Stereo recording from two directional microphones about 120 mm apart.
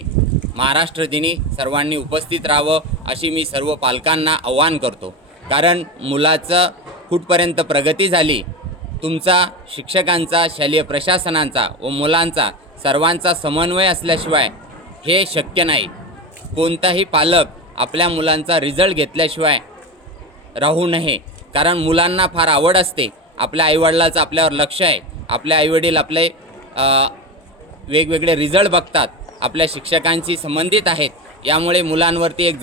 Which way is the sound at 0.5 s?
50° right (ahead or behind).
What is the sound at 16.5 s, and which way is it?
A man's voice, 55° right (ahead or behind).